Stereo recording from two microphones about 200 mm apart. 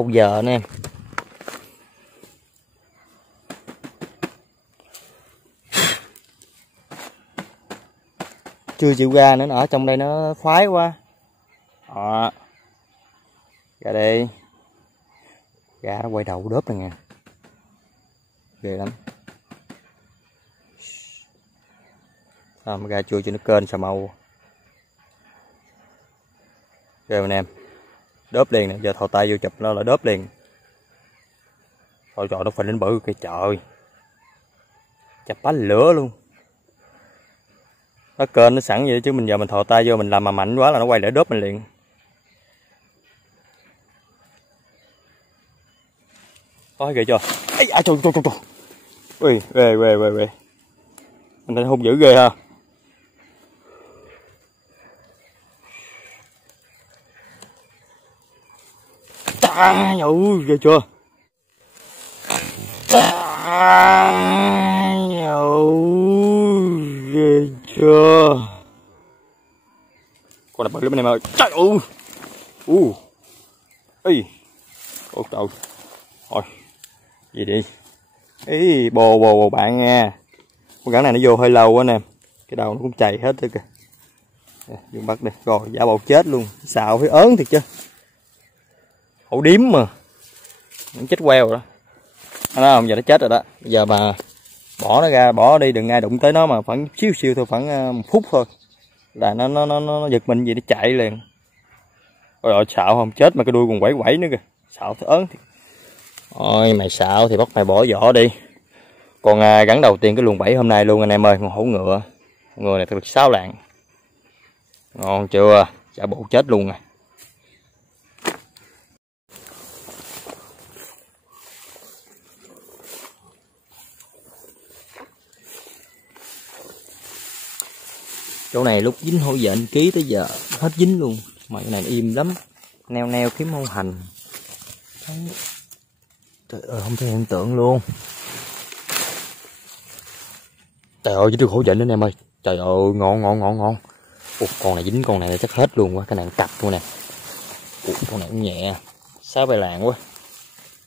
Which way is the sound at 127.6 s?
20° left (ahead or behind).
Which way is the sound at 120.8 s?
5° right (ahead or behind).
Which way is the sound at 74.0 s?
10° left (ahead or behind).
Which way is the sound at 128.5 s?
20° left (ahead or behind).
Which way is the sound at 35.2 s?
10° left (ahead or behind).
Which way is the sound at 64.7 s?
5° left (ahead or behind).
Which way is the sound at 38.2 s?
15° left (ahead or behind).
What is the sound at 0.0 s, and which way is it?
Speech, centre (ahead or behind).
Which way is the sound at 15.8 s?
15° left (ahead or behind).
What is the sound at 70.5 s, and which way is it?
Speech, 5° left (ahead or behind).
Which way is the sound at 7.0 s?
10° left (ahead or behind).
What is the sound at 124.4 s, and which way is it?
Dog, centre (ahead or behind).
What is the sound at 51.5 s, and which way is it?
Speech, 10° left (ahead or behind).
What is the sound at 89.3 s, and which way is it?
Speech, 10° left (ahead or behind).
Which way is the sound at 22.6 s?
10° left (ahead or behind).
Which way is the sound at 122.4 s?
Centre (ahead or behind).